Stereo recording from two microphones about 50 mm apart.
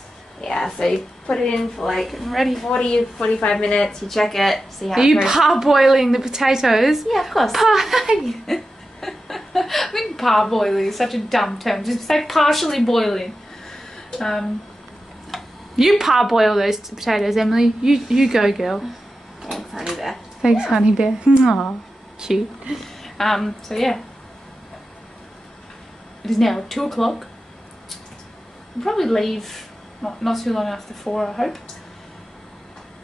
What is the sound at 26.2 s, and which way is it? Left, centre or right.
Speech, centre.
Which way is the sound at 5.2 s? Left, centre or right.
Centre.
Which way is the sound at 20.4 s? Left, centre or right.
Centre.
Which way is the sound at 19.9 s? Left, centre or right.
Centre.